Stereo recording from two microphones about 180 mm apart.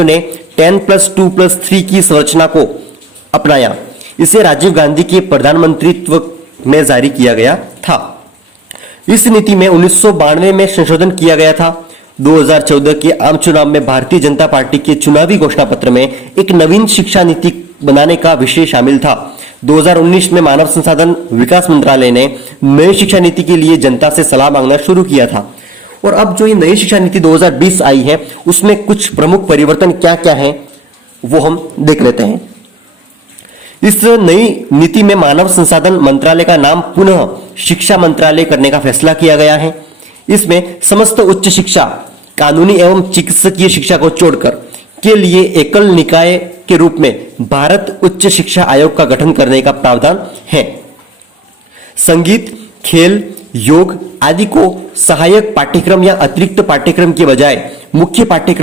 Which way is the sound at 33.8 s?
40° right (ahead or behind).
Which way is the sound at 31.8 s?
20° right (ahead or behind).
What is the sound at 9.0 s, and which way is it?
Speech, 45° right (ahead or behind).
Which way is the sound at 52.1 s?
40° right (ahead or behind).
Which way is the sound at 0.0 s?
40° right (ahead or behind).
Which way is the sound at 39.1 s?
40° right (ahead or behind).